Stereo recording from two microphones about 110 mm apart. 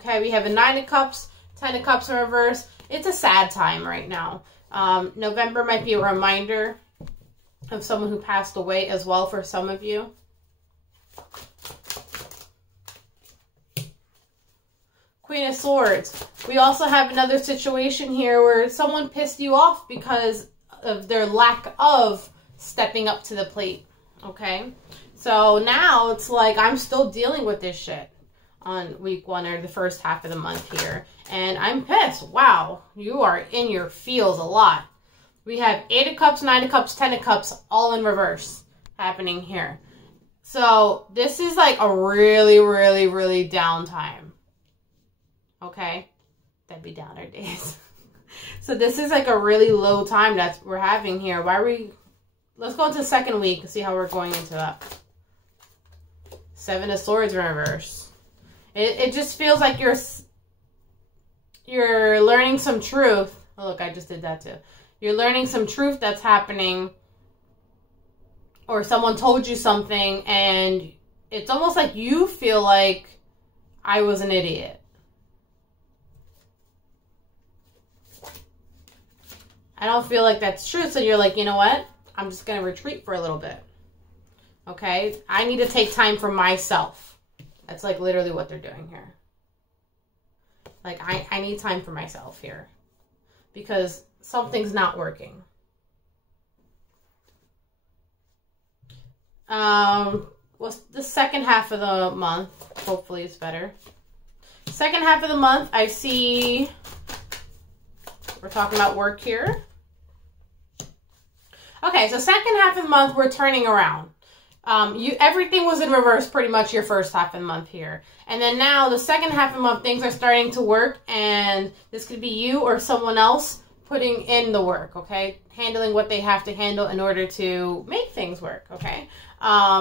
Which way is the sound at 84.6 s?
15° right (ahead or behind).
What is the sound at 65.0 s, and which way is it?
Speech, 15° right (ahead or behind).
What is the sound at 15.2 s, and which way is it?
Speech, 20° right (ahead or behind).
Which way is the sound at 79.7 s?
20° right (ahead or behind).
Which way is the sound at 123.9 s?
30° right (ahead or behind).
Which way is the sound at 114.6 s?
15° right (ahead or behind).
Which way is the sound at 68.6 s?
15° right (ahead or behind).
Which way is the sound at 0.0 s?
20° right (ahead or behind).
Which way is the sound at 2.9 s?
20° right (ahead or behind).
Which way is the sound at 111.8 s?
20° right (ahead or behind).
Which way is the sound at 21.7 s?
30° right (ahead or behind).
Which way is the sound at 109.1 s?
15° right (ahead or behind).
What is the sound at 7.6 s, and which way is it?
Speech, 20° right (ahead or behind).